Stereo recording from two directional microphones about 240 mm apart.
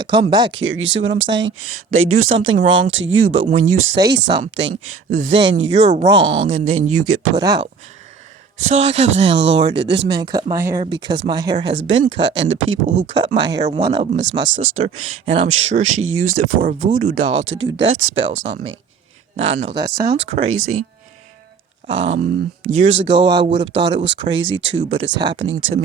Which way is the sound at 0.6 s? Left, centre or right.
Right.